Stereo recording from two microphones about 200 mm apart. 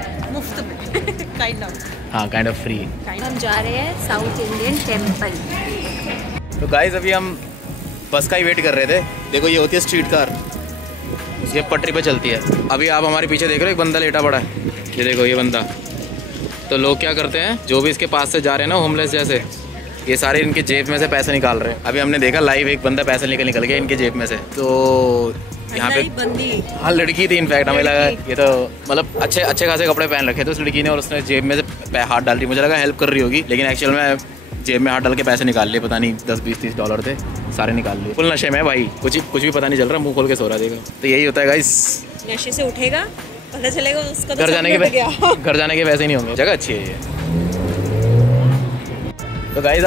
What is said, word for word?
मुफ्त में kind of हाँ काइंड ऑफ फ्री। हम जा रहे हैं साउथ इंडियन टेम्पल। तो गाइस अभी हम बस का ही वेट कर रहे थे। देखो ये होती है स्ट्रीट कार, ये पटरी पे चलती है। अभी आप हमारे पीछे देख रहे हो एक बंदा लेटा पड़ा है, ये देखो ये बंदा। तो लोग क्या करते हैं, जो भी इसके पास से जा रहे हैं ना होमलेस जैसे, ये सारे इनके जेब में से पैसे निकाल रहे हैं। अभी हमने देखा लाइव एक बंदा पैसे लेकर निकल गया इनके जेब में से। तो यहाँ पे हाँ लड़की थी इनफैक्ट, हमें लगा ये तो मतलब अच्छे अच्छे खासे कपड़े पहन रखे थे उस लड़की ने, और उसने जेब में से हाथ डाल दी। मुझे लगा हेल्प कर रही होगी, लेकिन एक्चुअल में जेब में हाथ डाल के पैसे निकाल लिए। पता नहीं दस बीस तीस डॉलर थे, सारे निकाल लिए। फुल नशे में भाई, कुछ कुछ भी पता नहीं चल रहा, मुंह खोल के सो रहा देगा। तो यही होता है गाइस, नशे से उठेगा पता चलेगा उसका घर जाने के घर जाने के पैसे नहीं होंगे। जगह अच्छी है ये। तो गाइस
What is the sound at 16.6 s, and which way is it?
Speech, 10° left (ahead or behind).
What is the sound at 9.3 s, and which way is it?
Speech, 30° left (ahead or behind).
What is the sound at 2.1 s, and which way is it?
Speech, centre (ahead or behind).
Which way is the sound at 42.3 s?
40° right (ahead or behind).